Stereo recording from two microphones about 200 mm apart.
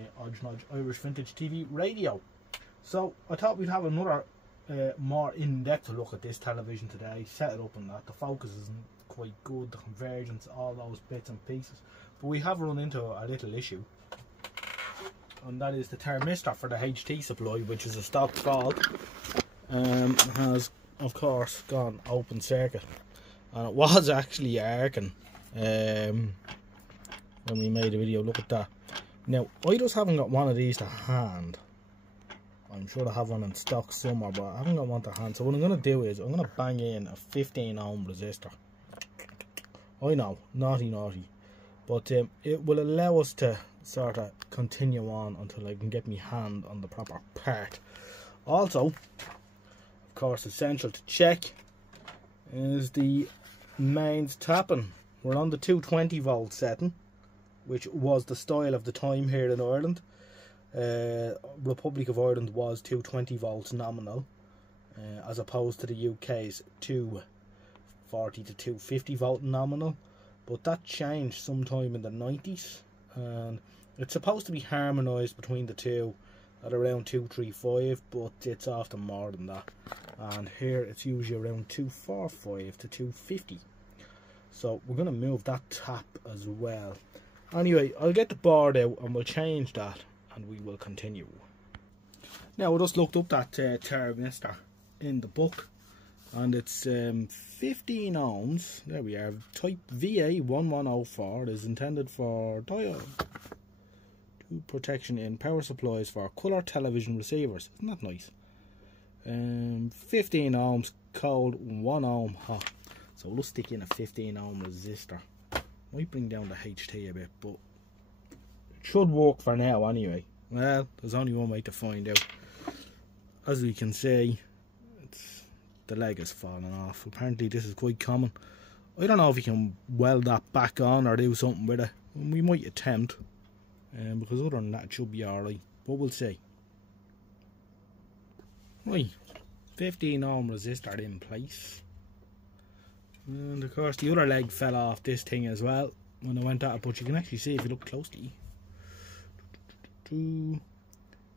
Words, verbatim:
Odge Irish Vintage T V Radio. So I thought we'd have another uh, more in-depth look at this television today, set it up and that. The focus isn't quite good, the convergence, all those bits and pieces. But we have run into a little issue, and that is the thermistor for the H T supply, which is a stock fault, um, has of course gone open circuit, and it was actually arcing um, when we made a video. Look at that. Now I just haven't got one of these to hand. I'm sure I have one in stock somewhere, but I haven't got one to hand. So what I'm going to do is I'm going to bang in a fifteen ohm resistor. I know, naughty naughty, but um, it will allow us to sort of continue on until I can get my hand on the proper part. Also, of course, essential to check is the mains tapping. We're on the two twenty volt setting, which was the style of the time here in Ireland. Uh, Republic of Ireland was two twenty volts nominal, uh, as opposed to the U K's two forty to two fifty volt nominal. But that changed sometime in the nineties, and it's supposed to be harmonised between the two at around two thirty-five, but it's often more than that, and here it's usually around two forty-five to two fifty. So we're going to move that tap as well. Anyway, I'll get the board out and we'll change that and we will continue. Now I just looked up that uh, thermistor in the book, and it's um, fifteen ohms. There we are. Type V A one one oh four. It is intended for diode protection in power supplies for colour television receivers. Isn't that nice? Um, fifteen ohms cold, one ohm hot. So we'll stick in a fifteen ohm resistor. Might bring down the H T a bit, but it should work for now anyway. Well, there's only one way to find out. As we can see, it's, the leg is falling off. Apparently this is quite common. I don't know if you can weld that back on or do something with it. We might attempt, um, because other than that it should be alright, but we'll see. Right, fifteen ohm resistor in place. And of course the other leg fell off this thing as well when I went at it, but you can actually see if you look closely.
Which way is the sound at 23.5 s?
Centre (ahead or behind).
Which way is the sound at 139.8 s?
55° left (ahead or behind).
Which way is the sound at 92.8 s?
30° left (ahead or behind).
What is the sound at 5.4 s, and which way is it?
Speech, 20° left (ahead or behind).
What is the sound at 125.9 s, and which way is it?
Speech, 55° left (ahead or behind).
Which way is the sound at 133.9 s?
40° left (ahead or behind).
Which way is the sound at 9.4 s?
20° left (ahead or behind).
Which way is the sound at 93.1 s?
65° left (ahead or behind).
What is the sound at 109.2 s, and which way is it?
Speech, 35° left (ahead or behind).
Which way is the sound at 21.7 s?
10° right (ahead or behind).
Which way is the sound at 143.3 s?
60° left (ahead or behind).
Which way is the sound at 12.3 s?
20° left (ahead or behind).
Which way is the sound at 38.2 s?
10° right (ahead or behind).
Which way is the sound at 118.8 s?
40° left (ahead or behind).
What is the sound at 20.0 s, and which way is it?
Speech, 55° left (ahead or behind).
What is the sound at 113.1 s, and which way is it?
Speech, 60° left (ahead or behind).